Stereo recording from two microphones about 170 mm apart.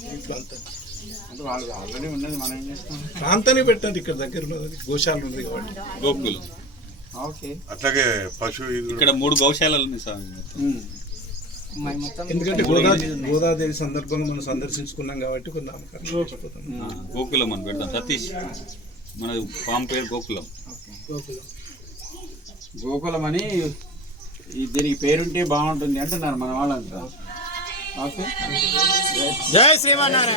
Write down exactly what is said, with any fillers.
ప్రాంతాన్ని పెట్టండి, ఇక్కడ దగ్గర ఉన్నది గోశాల ఉంది కాబట్టి గోకులు. ఓకే, అట్లాగే పశు ఇక్కడ మూడు గోశాలలు ఉన్నాయి సార్. ఎందుకంటే గోదా గోదాదేవి సందర్భంగా మనం సందర్శించుకున్నాం కాబట్టి కొన్ని నామకరణం గోకులం అని పెడతాం. సతీష్ మన ఫామ్ పేరు గోకులం. గోకులం గోకులం అని దీనికి పేరుంటే బాగుంటుంది అంటున్నారు మన వాళ్ళంతా. ఓకే, జై శ్రీమన్నారాయణ.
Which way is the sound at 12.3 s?
55° left (ahead or behind).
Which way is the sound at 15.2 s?
80° left.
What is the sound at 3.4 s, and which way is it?
A man's voice, 90° left.